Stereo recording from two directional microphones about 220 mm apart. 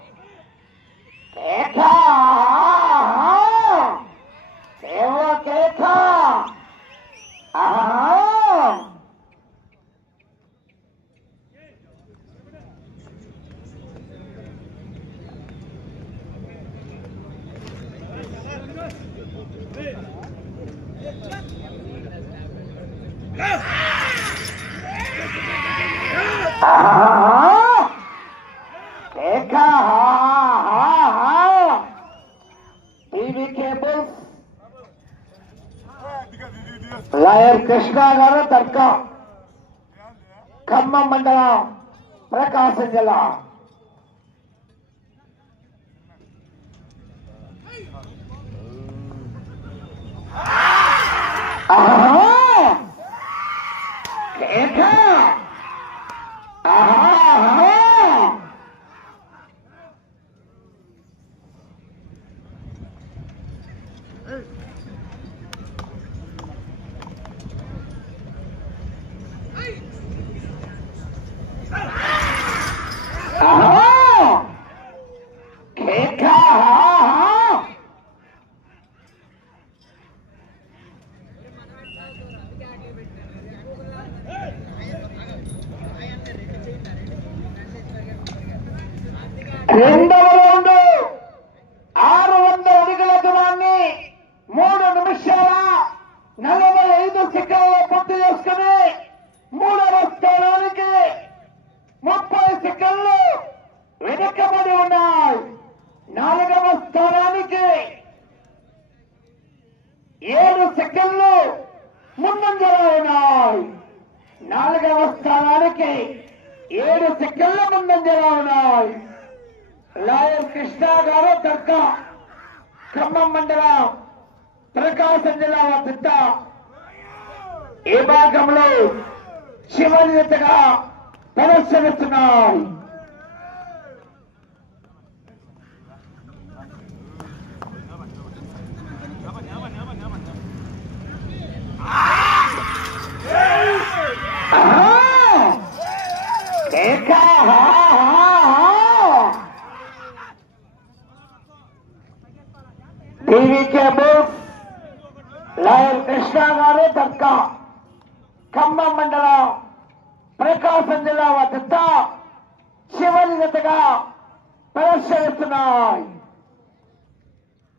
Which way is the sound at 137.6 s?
Centre (ahead or behind).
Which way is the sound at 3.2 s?
20° right (ahead or behind).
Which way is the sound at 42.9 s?
20° left (ahead or behind).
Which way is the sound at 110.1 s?
40° left (ahead or behind).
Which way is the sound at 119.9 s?
45° left (ahead or behind).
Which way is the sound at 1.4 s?
20° right (ahead or behind).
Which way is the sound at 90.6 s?
40° left (ahead or behind).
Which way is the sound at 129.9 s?
50° left (ahead or behind).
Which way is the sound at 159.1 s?
5° left (ahead or behind).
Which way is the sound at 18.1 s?
35° right (ahead or behind).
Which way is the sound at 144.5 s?
50° left (ahead or behind).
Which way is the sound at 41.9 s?
25° left (ahead or behind).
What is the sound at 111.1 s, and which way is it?
Siren, 40° left (ahead or behind).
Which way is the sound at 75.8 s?
40° left (ahead or behind).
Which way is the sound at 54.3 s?
50° left (ahead or behind).